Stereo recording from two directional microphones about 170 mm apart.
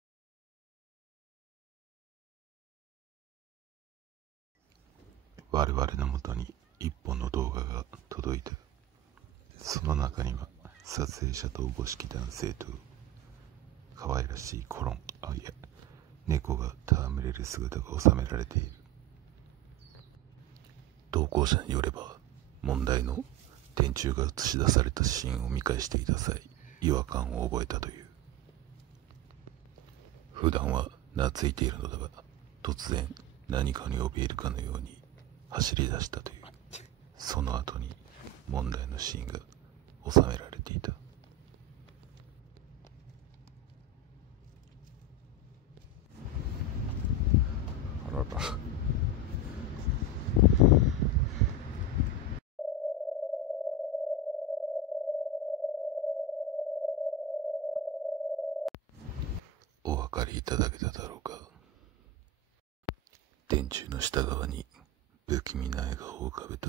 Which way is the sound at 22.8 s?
20° right (ahead or behind).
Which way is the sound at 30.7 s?
25° right (ahead or behind).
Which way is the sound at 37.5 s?
25° right (ahead or behind).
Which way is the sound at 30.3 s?
30° right (ahead or behind).